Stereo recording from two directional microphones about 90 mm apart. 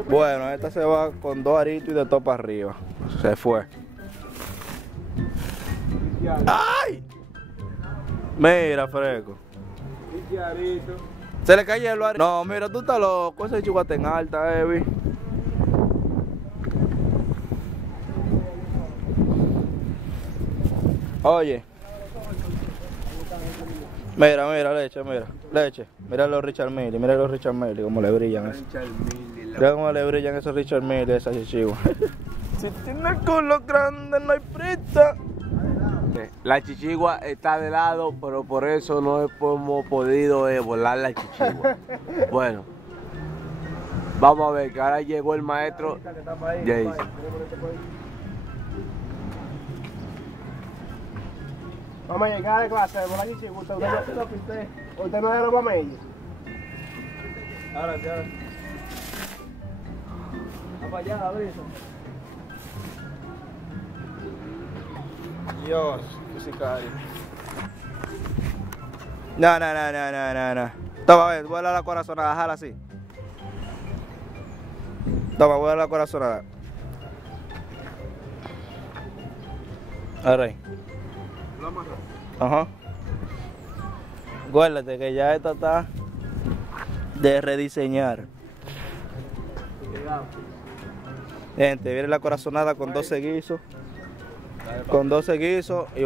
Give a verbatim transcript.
Bueno, esta se va con dos aritos y de todo para arriba. Se fue. ¡Ay! Mira, fresco. Se le cayó el arito. No, mira, tú estás loco. Ese chihuahua en alta, Evi. Oye. Mira, mira, leche, mira. Leche. Mira los Richard Mille, mira los Richard Mille, cómo le brillan eso. Mira cómo le brillan esos Richard Mille, esas chichiguas. Si tiene el culo grande, no hay prisa. La chichigua está de lado, pero por eso no hemos podido eh, volar la chichigua. Bueno, vamos a ver que ahora llegó el maestro Jason. Vamos a llegar de clase de volar chichigua. Usted no usted, usted no era para mí. Ahora, ya. Va para allá, la brisa. Dios, qué sicario. No, no, no, no, no, no, no. Toma, a ver, vuela la corazonada, jala así. Toma, vuela la corazonada. Ahora ahí. Ajá. Acuérdate que ya esta está de rediseñar. Gente, viene la corazonada con doce guisos. Con doce guisos y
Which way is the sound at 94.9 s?
25° right (ahead or behind).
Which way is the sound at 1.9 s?
15° right (ahead or behind).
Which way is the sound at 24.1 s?
10° right (ahead or behind).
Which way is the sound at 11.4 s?
Centre (ahead or behind).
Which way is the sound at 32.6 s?
35° left (ahead or behind).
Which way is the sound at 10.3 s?
25° right (ahead or behind).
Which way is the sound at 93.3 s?
20° right (ahead or behind).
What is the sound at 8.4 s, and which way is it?
Speech, 5° left (ahead or behind).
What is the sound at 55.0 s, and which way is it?
Speech, 45° left (ahead or behind).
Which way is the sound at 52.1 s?
45° left (ahead or behind).